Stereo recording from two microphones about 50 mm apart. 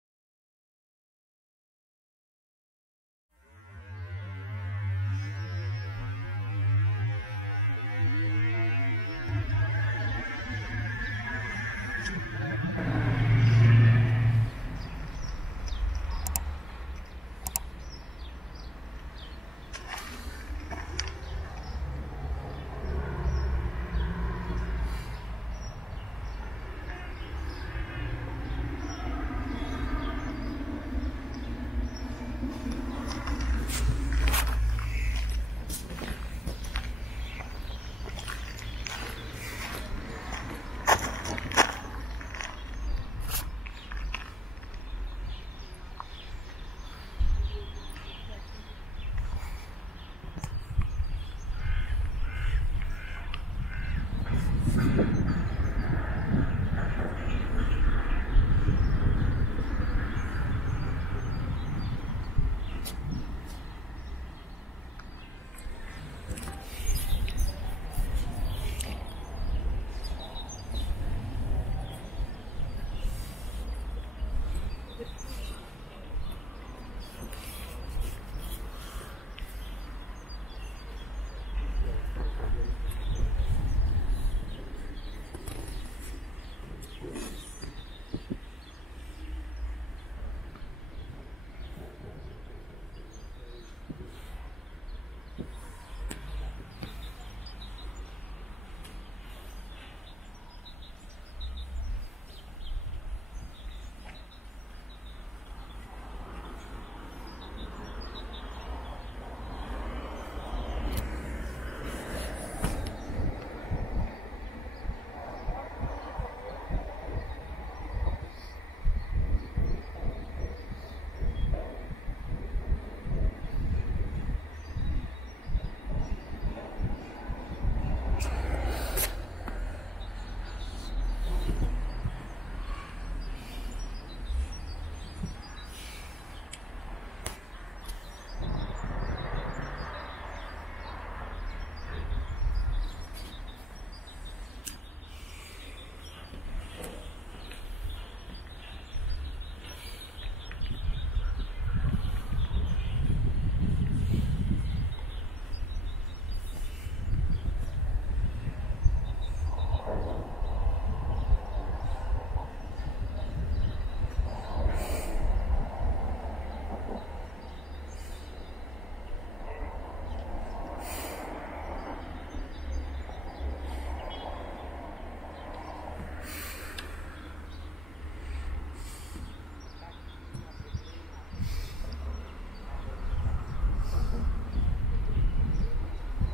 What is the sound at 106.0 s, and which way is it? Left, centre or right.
Vehicle, centre.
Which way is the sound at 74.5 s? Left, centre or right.
Centre.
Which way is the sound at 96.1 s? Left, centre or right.
Centre.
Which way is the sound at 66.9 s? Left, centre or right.
Centre.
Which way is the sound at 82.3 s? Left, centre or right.
Centre.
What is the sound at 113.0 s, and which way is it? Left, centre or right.
Vehicle, centre.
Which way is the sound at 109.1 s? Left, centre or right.
Centre.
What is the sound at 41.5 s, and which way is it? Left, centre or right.
Walk, left.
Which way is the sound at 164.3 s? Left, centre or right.
Centre.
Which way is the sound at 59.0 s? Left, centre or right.
Centre.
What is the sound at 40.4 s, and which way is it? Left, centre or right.
Vehicle, centre.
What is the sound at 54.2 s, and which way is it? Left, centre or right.
Train, centre.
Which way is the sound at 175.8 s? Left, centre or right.
Centre.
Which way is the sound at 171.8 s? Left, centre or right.
Centre.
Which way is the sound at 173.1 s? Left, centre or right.
Centre.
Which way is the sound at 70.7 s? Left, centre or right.
Centre.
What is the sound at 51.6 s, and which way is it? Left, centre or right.
Crow, centre.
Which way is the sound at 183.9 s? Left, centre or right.
Centre.